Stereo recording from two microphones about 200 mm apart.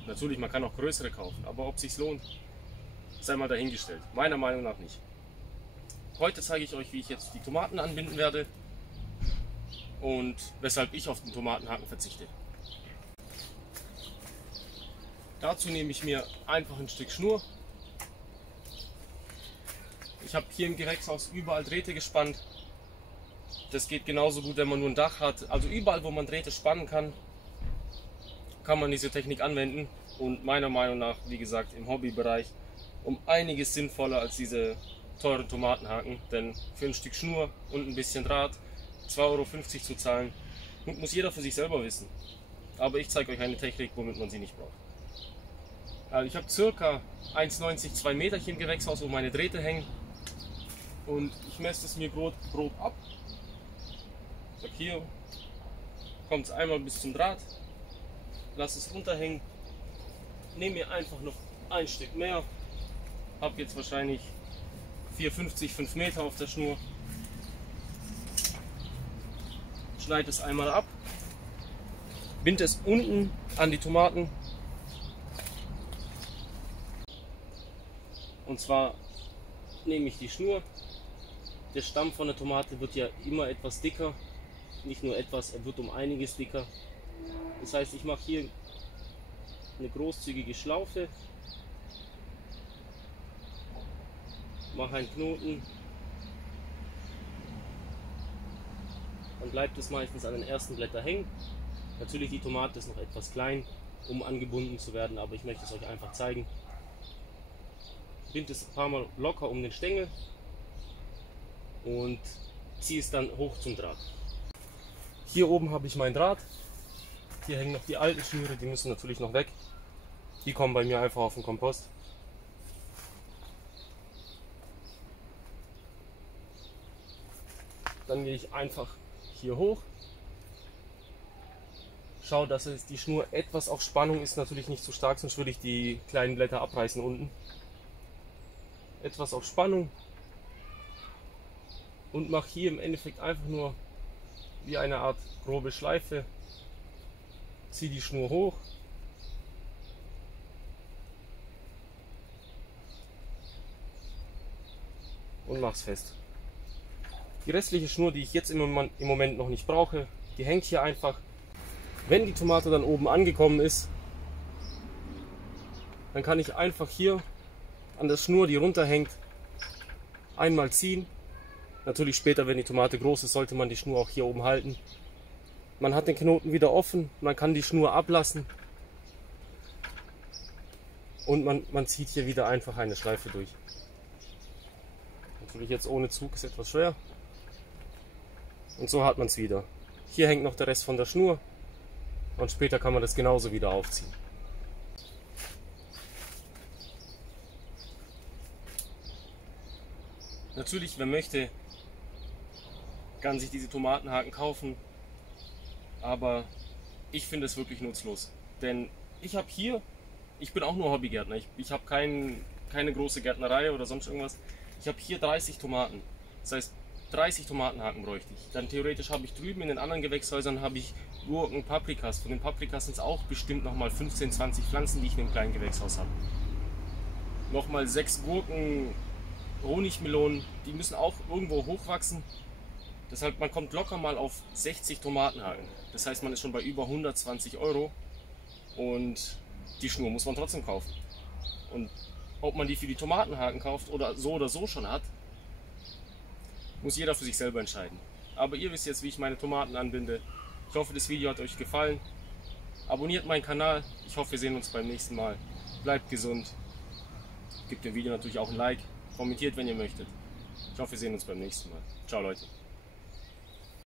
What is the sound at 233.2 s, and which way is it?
Speech, 5° right (ahead or behind).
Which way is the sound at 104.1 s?
35° left (ahead or behind).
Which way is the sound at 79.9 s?
30° left (ahead or behind).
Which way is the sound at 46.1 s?
Centre (ahead or behind).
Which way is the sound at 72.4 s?
5° left (ahead or behind).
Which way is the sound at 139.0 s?
5° right (ahead or behind).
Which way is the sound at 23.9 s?
Centre (ahead or behind).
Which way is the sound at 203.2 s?
Centre (ahead or behind).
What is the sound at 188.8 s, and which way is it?
Speech, 15° right (ahead or behind).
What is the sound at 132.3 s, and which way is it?
Speech, 10° right (ahead or behind).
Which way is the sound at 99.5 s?
30° left (ahead or behind).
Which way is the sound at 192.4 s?
10° right (ahead or behind).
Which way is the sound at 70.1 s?
Centre (ahead or behind).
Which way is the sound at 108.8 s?
35° left (ahead or behind).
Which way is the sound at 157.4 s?
10° right (ahead or behind).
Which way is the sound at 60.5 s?
Centre (ahead or behind).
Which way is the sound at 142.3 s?
5° right (ahead or behind).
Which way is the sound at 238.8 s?
Centre (ahead or behind).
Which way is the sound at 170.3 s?
15° right (ahead or behind).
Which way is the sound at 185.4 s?
10° right (ahead or behind).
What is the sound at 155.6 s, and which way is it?
Speech, 5° right (ahead or behind).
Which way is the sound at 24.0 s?
Centre (ahead or behind).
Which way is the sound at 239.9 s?
Centre (ahead or behind).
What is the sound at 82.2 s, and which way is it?
Speech, 35° left (ahead or behind).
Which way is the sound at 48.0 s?
Centre (ahead or behind).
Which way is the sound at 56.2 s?
5° left (ahead or behind).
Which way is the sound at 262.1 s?
Centre (ahead or behind).